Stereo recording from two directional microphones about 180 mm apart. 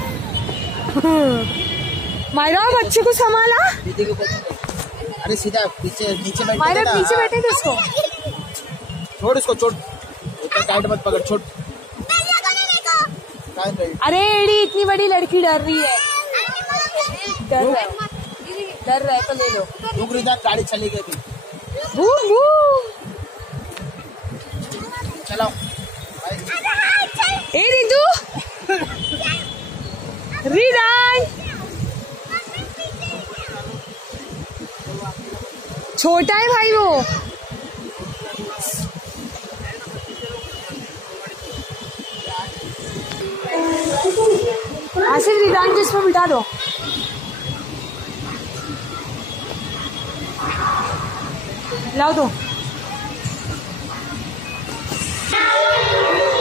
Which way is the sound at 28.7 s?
5° right (ahead or behind).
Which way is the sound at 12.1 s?
20° left (ahead or behind).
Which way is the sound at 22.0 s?
25° left (ahead or behind).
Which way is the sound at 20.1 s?
35° left (ahead or behind).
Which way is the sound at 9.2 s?
25° left (ahead or behind).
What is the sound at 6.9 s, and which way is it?
Speech, 20° left (ahead or behind).